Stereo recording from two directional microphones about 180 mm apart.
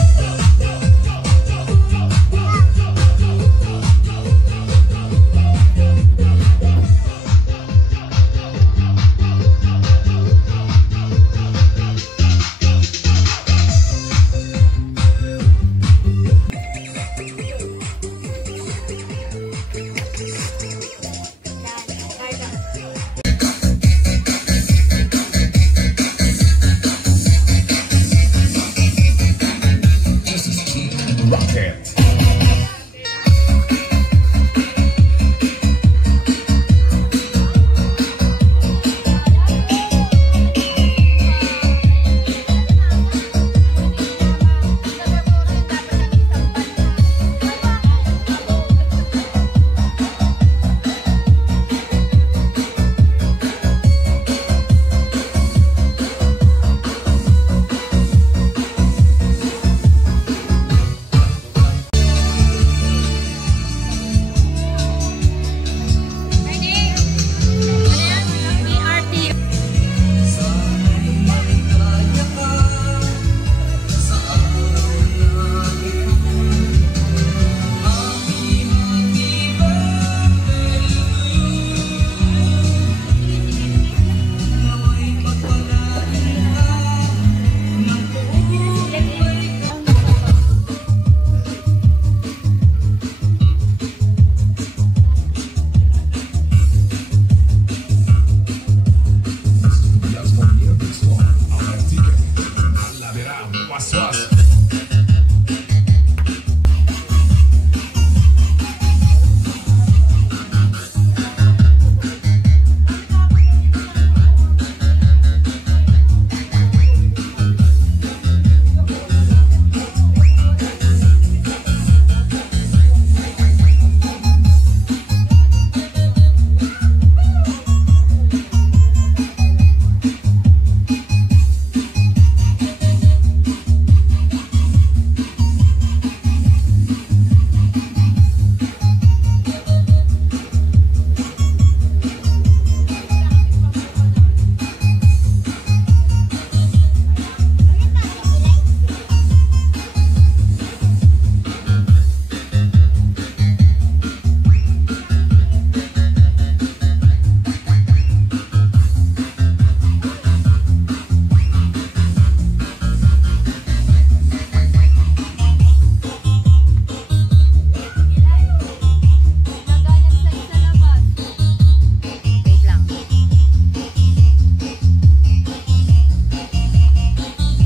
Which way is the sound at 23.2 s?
60° left (ahead or behind).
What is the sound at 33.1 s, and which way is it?
Music, 60° left (ahead or behind).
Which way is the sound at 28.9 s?
60° left (ahead or behind).